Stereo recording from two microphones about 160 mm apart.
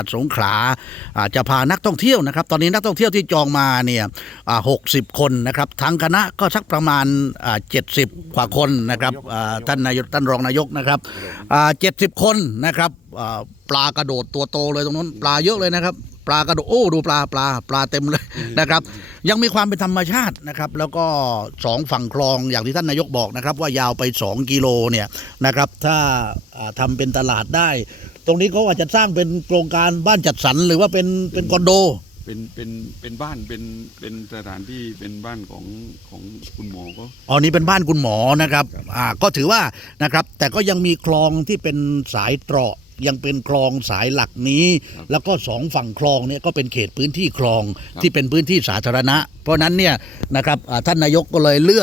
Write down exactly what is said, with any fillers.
สงขลาจะพานักท่องเที่ยวนะครับตอนนี้นักท่องเที่ยวที่จองมาเนี่ยหกสิบคนนะครับทั้งคณะก็สักประมาณเจ็ดสิบกว่าคนนะครับท่านนายกท่านรองนายกนะครับเจ็ดสิบคนนะครับปลากระโดดตัวโตเลยตรงนั้นปลาเยอะเลยนะครับปลากระโดดโอ้ดูปลาปลาปลาเต็มเลยนะครับยังมีความเป็นธรรมชาตินะครับแล้วก็สองฝั่งคลองอย่างที่ท่านนายกบอกนะครับว่ายาวไปสองกิโลเนี่ยนะครับถ้าทำเป็นตลาดได้ตรงนี้เขาอาจจะสร้างเป็นโครงการบ้านจัดสรรหรือว่าเป็นเป็นคอนโดเป็นเป็นเป็นบ้านเป็นเป็นสถานที่เป็นบ้านของของคุณหมอก็อ๋อนี่เป็นบ้านคุณหมอนะครับอ่าก็ถือว่านะครับแต่ก็ยังมีคลองที่เป็นสายเตราะยังเป็นคลองสายหลักนี้แล้วก็สองฝั่งคลองเนี่ยก็เป็นเขตพื้นที่คลองที่เป็นพื้นที่สาธารณะเพราะนั้นเนี่ยนะครับท่านนายกก็เลยเลือก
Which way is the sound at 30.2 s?
35° right (ahead or behind).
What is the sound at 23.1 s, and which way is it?
Speech, 10° right (ahead or behind).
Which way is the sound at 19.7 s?
15° left (ahead or behind).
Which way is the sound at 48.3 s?
30° right (ahead or behind).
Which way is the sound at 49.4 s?
15° right (ahead or behind).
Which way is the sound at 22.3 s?
5° left (ahead or behind).